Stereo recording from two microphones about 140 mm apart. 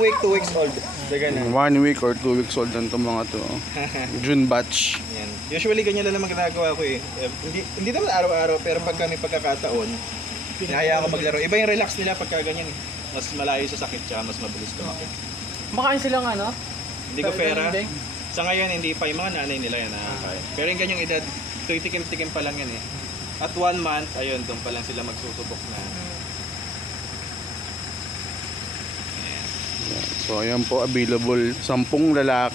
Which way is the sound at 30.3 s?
15° right (ahead or behind).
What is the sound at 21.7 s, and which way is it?
Speech, 55° right (ahead or behind).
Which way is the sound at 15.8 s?
25° right (ahead or behind).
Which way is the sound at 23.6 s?
45° right (ahead or behind).